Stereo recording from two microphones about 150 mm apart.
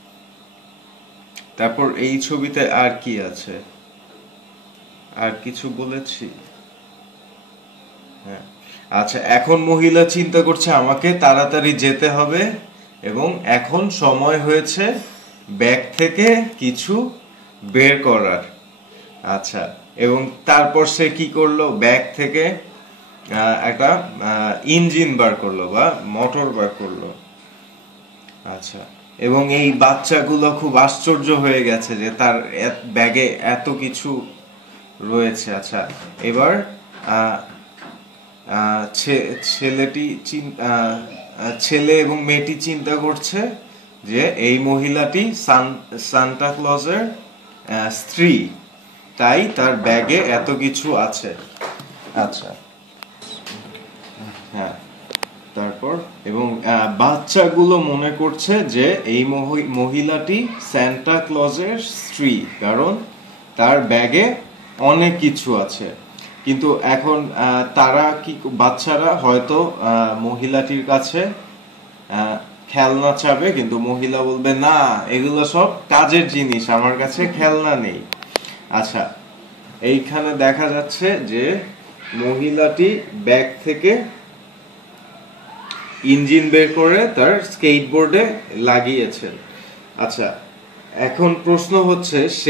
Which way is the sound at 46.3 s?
60° right (ahead or behind).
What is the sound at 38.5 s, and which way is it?
Speech, 55° right (ahead or behind).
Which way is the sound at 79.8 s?
55° right (ahead or behind).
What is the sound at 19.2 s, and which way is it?
Speech, 75° right (ahead or behind).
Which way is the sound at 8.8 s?
60° right (ahead or behind).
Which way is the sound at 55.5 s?
50° right (ahead or behind).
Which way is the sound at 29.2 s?
65° right (ahead or behind).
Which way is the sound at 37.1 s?
70° right (ahead or behind).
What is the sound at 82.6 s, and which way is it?
Speech, 55° right (ahead or behind).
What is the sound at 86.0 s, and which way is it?
Speech, 65° right (ahead or behind).